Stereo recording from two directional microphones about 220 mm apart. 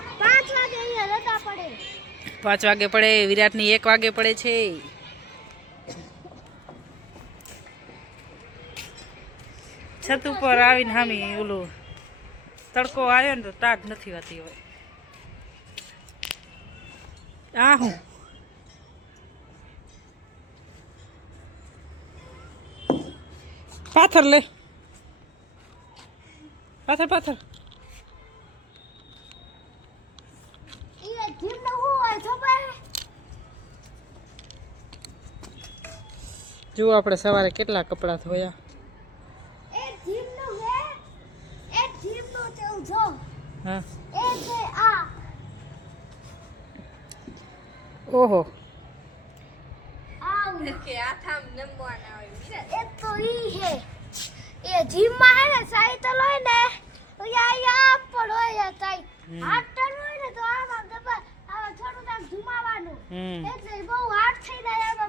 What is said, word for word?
પાંચ વાગે અહીંયા રજા પડે. પાંચ વાગે પડે. વિરાટની એક વાગે પડે છે. છત ઉપર આવીને હામી ઓલું તડકો આવ્યો ને તો તાટ નથી વાતી હોય. આ હું પાથર લે પાથર પાથર જો આપણે સવારે કેટલા કપડા ધોયા. હા ઓહો કે આ થામ નમવાના હોય વિરાટ. એ તો ઈ હે એ જીમ માં હે ને સાયકલ હોય ને તો યા યા પર હોય સાઈ હાટન હોય ને તો આમ આમ દબા આવા થોડું આમ ઘુમાવાનું એટલે બહુ હાર્ડ થઈ જાય. આમ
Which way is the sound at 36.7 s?
20° right (ahead or behind).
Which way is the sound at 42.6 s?
30° left (ahead or behind).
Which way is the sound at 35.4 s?
Centre (ahead or behind).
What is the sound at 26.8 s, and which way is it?
Speech, 30° right (ahead or behind).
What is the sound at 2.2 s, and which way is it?
Speech, 5° right (ahead or behind).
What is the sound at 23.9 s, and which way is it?
Speech, 25° right (ahead or behind).